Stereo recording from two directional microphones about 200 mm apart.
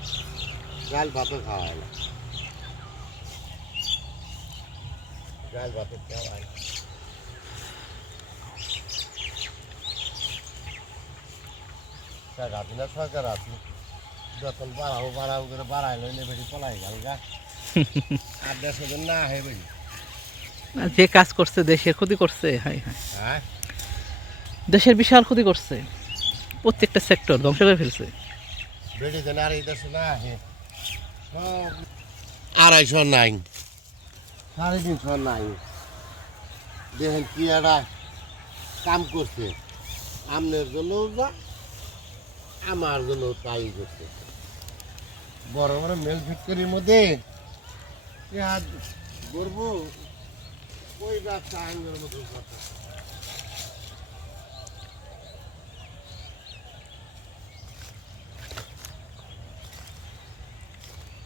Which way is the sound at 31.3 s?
50° right (ahead or behind).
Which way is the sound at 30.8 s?
45° right (ahead or behind).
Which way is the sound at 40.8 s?
45° right (ahead or behind).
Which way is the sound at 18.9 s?
45° right (ahead or behind).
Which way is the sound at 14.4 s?
20° right (ahead or behind).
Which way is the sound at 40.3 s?
40° right (ahead or behind).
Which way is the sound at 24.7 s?
20° right (ahead or behind).